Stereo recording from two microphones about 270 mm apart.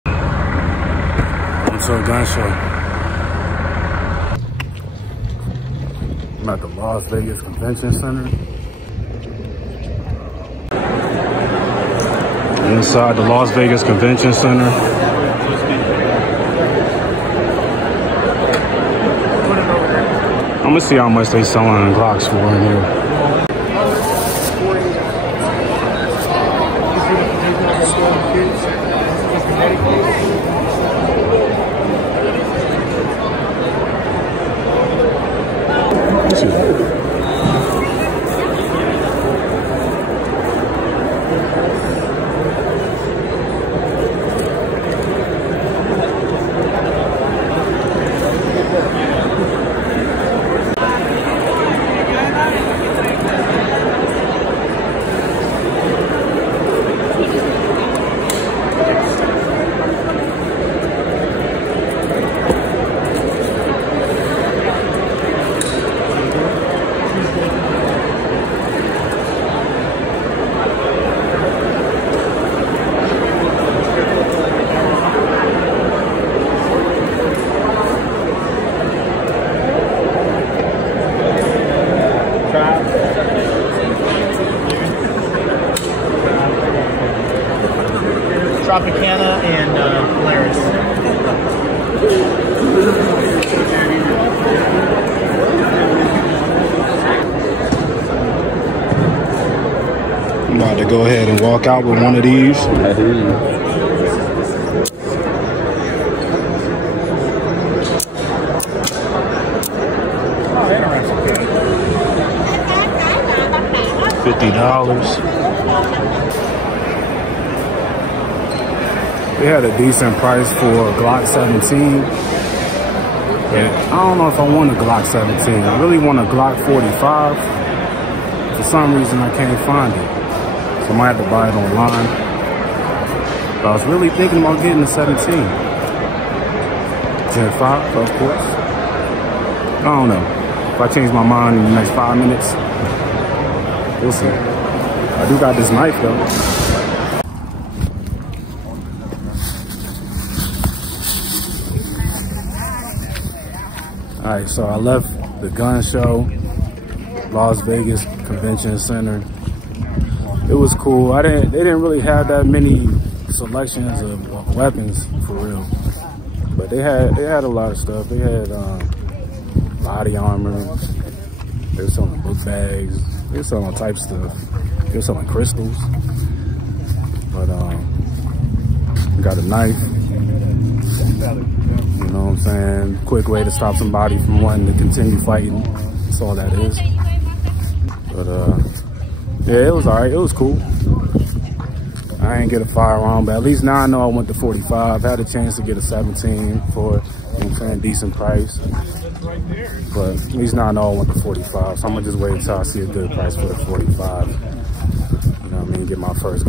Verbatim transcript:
Went to a gun show. I'm at the Las Vegas Convention Center. Inside the Las Vegas Convention Center. I'm gonna see how much they selling Glocks for in here. Tropicana and uh, Polaris. I'm about to go ahead and walk out with one of these. I hear you. Fifty dollars. They had a decent price for a Glock seventeen. And I don't know if I want a Glock seventeen. I really want a Glock forty-five. For some reason, I can't find it. So I might have to buy it online. But I was really thinking about getting a seventeen. Gen five, of course. I don't know. If I change my mind in the next five minutes, we'll see. I do got this knife, though. All right, so I left the gun show, Las Vegas Convention Center. It was cool. I didn't. They didn't really have that many selections of, of weapons for real, but they had they had a lot of stuff. They had um, body armor. They were selling book bags. They were selling all types of stuff. They were selling crystals. But um, we got a knife. You know what I'm saying? Quick way to stop somebody from wanting to continue fighting. That's all that is. But uh, yeah, it was all right. It was cool. I ain't get a firearm, but at least now I know I went to forty-five. Had a chance to get a seventeen for, you know what I'm saying, decent price. But at least now I know I went to forty-five. So I'm gonna just wait until I see a good price for the forty-five. You know what I mean? Get my first.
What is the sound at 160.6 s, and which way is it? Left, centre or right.
Speech, centre.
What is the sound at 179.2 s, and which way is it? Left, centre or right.
Speech, centre.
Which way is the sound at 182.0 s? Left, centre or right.
Centre.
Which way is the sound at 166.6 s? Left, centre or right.
Centre.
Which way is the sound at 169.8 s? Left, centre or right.
Centre.